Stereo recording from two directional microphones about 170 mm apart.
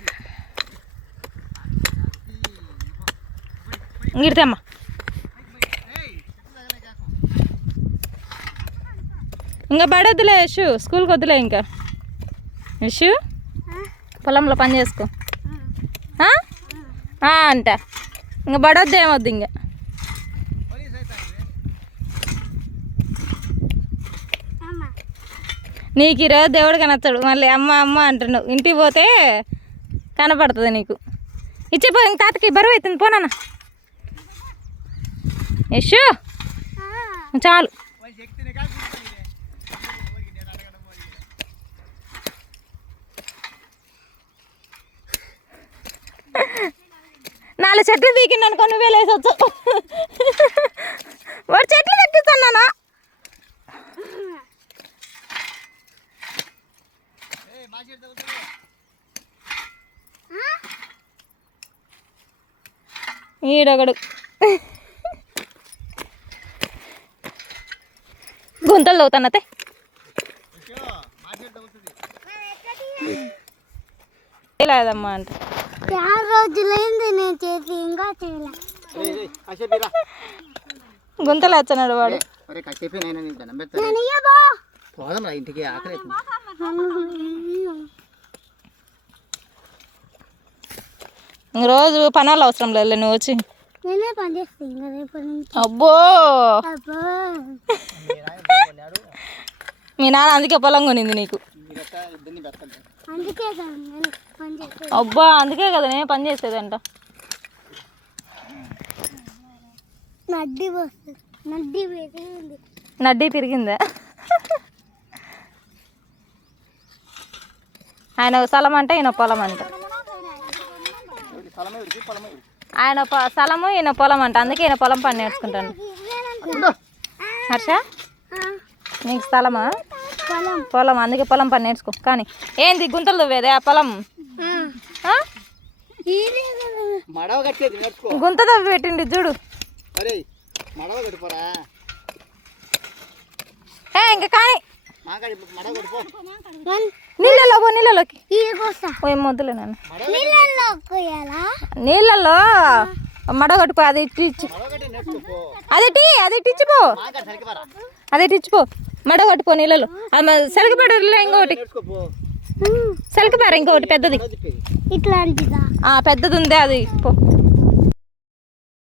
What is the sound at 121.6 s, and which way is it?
Speech, 40° left (ahead or behind).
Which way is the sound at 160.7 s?
80° right.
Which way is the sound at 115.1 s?
15° right (ahead or behind).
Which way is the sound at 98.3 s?
10° right (ahead or behind).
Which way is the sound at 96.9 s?
25° right (ahead or behind).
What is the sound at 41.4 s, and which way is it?
Horse, 60° left (ahead or behind).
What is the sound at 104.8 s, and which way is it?
Speech, 35° right (ahead or behind).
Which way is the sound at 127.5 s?
5° right (ahead or behind).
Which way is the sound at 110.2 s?
20° right (ahead or behind).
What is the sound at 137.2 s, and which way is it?
Speech, 60° right (ahead or behind).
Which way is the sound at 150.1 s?
30° right (ahead or behind).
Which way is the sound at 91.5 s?
20° right (ahead or behind).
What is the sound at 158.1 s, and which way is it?
Speech, 15° right (ahead or behind).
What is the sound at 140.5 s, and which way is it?
Vehicle, 35° right (ahead or behind).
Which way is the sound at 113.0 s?
10° right (ahead or behind).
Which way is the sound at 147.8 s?
20° right (ahead or behind).